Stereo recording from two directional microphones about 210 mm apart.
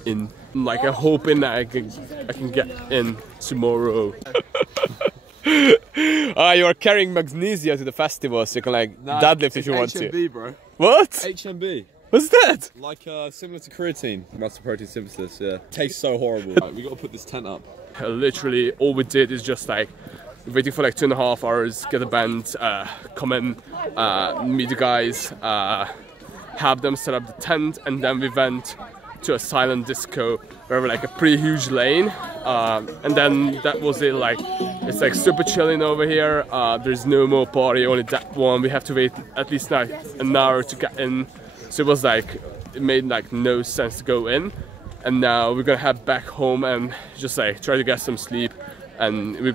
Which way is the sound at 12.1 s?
10° right (ahead or behind).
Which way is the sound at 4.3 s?
5° left (ahead or behind).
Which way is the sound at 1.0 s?
10° right (ahead or behind).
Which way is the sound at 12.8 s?
40° right (ahead or behind).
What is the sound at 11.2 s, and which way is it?
Speech, 25° right (ahead or behind).